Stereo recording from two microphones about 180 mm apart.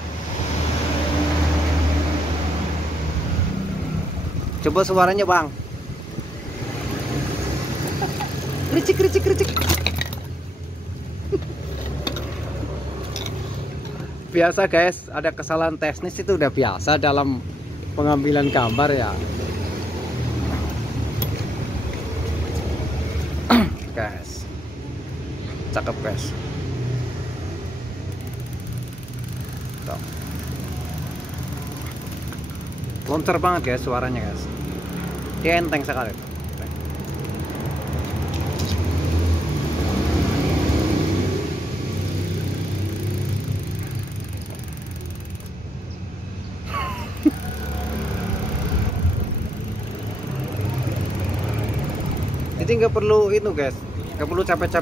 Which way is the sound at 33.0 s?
5° left (ahead or behind).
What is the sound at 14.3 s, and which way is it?
Speech, 10° left (ahead or behind).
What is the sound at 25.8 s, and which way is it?
Speech, centre (ahead or behind).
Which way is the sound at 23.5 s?
5° left (ahead or behind).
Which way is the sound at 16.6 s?
35° left (ahead or behind).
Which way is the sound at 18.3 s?
25° left (ahead or behind).